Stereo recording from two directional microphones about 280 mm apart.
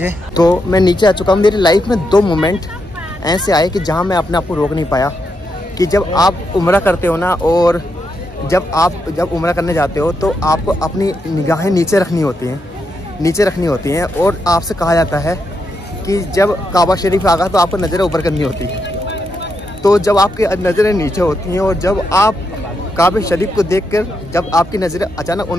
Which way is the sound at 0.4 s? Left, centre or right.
Centre.